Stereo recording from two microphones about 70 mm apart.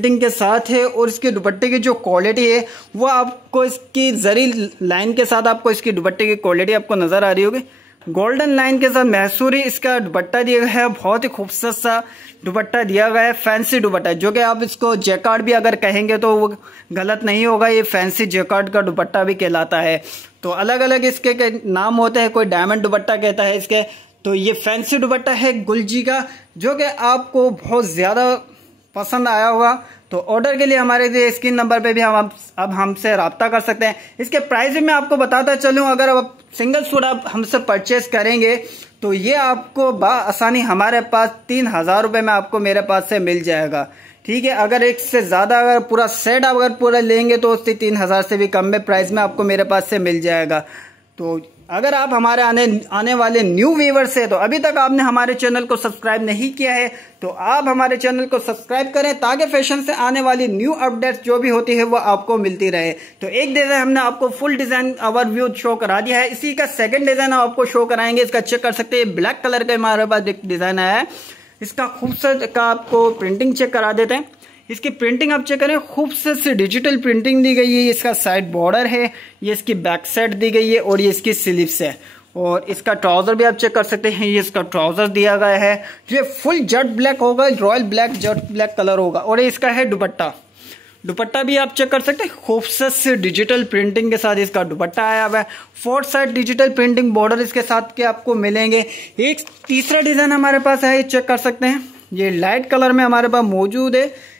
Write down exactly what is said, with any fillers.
के साथ है और इसके दुपट्टे की जो क्वालिटी है वो आपको इसकी जरी लाइन के साथ आपको इसकी दुपट्टे की क्वालिटी आपको नजर आ रही होगी। गोल्डन लाइन के साथ मैसूरी इसका दुपट्टा दिया गया है, बहुत ही खूबसूरत सा दुपट्टा दिया गया है, फैंसी दुपट्टा, जो कि आप इसको जैकार्ड भी अगर कहेंगे तो वो गलत नहीं होगा, ये फैंसी जैकार्ड का दुपट्टा भी कहलाता है। तो अलग अलग इसके नाम होते हैं, कोई डायमंड दुपट्टा कहता है इसके। तो ये फैंसी दुपट्टा है गुलजी का, जो कि आपको बहुत ज़्यादा पसंद आया होगा। तो ऑर्डर के लिए हमारे स्क्रीन नंबर पे भी हम अब हमसे रब्ता कर सकते हैं। इसके प्राइस भी मैं आपको बताता चलूँ, अगर आप सिंगल सूट आप हमसे परचेस करेंगे तो ये आपको बआसानी हमारे पास तीन हजार रुपये में आपको मेरे पास से मिल जाएगा। ठीक है, अगर एक से ज़्यादा अगर पूरा सेट अगर पूरा लेंगे तो उससे तीन हजार से भी कम में प्राइस में आपको मेरे पास से मिल जाएगा। तो अगर आप हमारे आने आने वाले न्यू व्यूअर्स है तो अभी तक आपने हमारे चैनल को सब्सक्राइब नहीं किया है तो आप हमारे चैनल को सब्सक्राइब करें, ताकि फैशन से आने वाली न्यू अपडेट्स जो भी होती है वो आपको मिलती रहे। तो एक डिजाइन हमने आपको फुल डिजाइन ओवरव्यू शो करा दिया है, इसी का सेकंड डिजाइन हम आपको शो कराएंगे। इसका चेक कर सकते हैं, ब्लैक कलर का हमारे पास एक डिजाइन आया है, इसका खूबसूरत का आपको प्रिंटिंग चेक करा देते हैं। इसकी प्रिंटिंग आप चेक करें, खूबसूरत से डिजिटल प्रिंटिंग दी गई है। इसका साइड बॉर्डर है, ये इसकी बैक साइड दी गई है और ये इसकी स्लीव्स है। और इसका ट्राउजर भी आप चेक कर सकते हैं, ये इसका ट्राउजर दिया गया है, ये फुल जेट ब्लैक होगा, royal black jet black colour होगा। और ये इसका है दुपट्टा, दुपट्टा भी आप चेक कर सकते हैं, खूबसूरत से डिजिटल प्रिंटिंग के साथ इसका दुपट्टा आया हुआ है। Fourth side digital printing border इसके साथ के आपको मिलेंगे। एक तीसरा डिजाइन हमारे पास है, चेक कर सकते हैं, ये लाइट कलर में हमारे पास मौजूद है।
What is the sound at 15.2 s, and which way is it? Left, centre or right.
Speech, right.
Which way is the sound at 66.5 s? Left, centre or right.
Right.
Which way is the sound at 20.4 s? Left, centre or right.
Right.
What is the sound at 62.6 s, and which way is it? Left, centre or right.
A man's voice, centre.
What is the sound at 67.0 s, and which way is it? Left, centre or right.
A man's voice, right.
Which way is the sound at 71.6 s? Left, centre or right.
Right.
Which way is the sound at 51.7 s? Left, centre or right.
Right.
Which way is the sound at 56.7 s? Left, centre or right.
Right.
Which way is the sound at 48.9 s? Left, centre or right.
Right.